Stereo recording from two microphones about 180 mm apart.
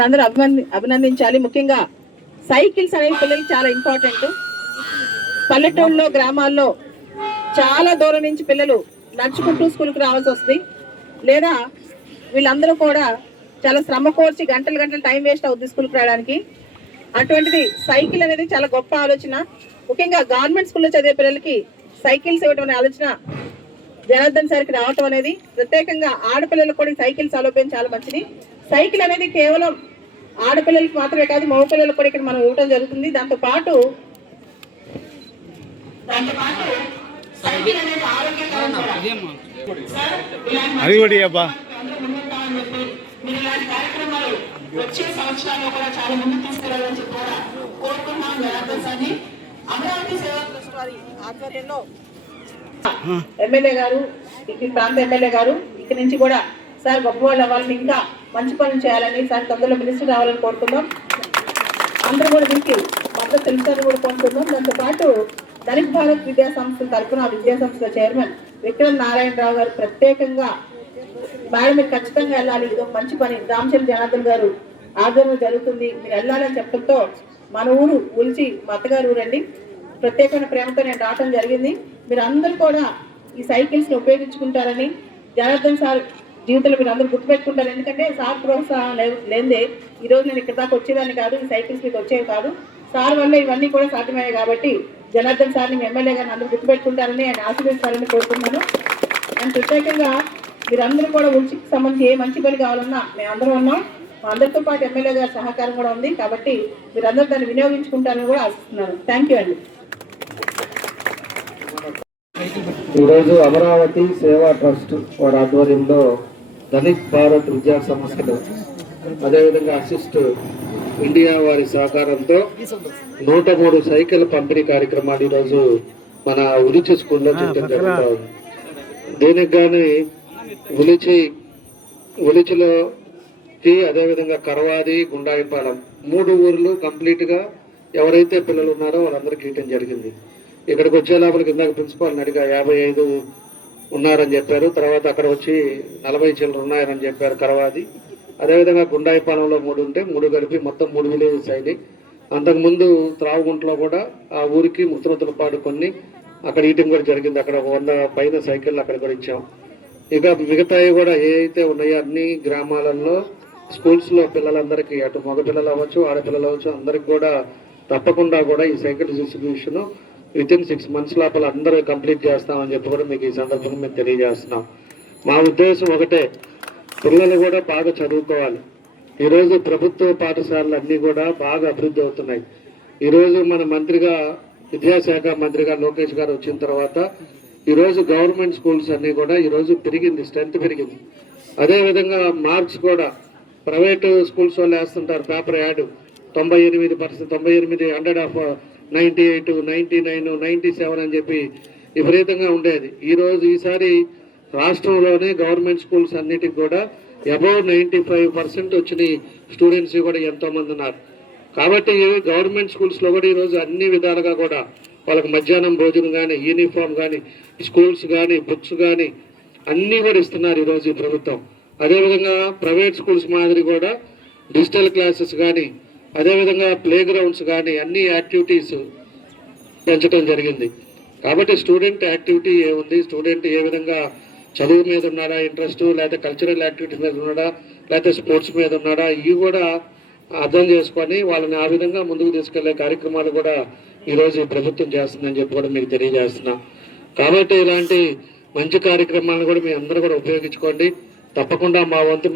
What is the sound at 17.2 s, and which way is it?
Speech, 35° left (ahead or behind).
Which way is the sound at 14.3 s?
30° left (ahead or behind).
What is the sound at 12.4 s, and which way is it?
Speech, 30° left (ahead or behind).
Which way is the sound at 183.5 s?
55° left (ahead or behind).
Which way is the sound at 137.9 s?
55° left (ahead or behind).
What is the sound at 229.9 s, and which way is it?
A man's voice, 55° left (ahead or behind).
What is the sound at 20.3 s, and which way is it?
Speech, 45° left (ahead or behind).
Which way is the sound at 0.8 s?
25° left (ahead or behind).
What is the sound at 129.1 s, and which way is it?
Speech, 55° left (ahead or behind).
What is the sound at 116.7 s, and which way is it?
Speech, 55° left (ahead or behind).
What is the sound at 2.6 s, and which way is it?
Speech, 40° left (ahead or behind).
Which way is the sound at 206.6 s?
55° left (ahead or behind).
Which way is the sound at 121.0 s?
55° left (ahead or behind).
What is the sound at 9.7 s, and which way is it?
Speech, 75° left (ahead or behind).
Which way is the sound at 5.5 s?
30° left (ahead or behind).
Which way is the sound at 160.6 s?
55° left (ahead or behind).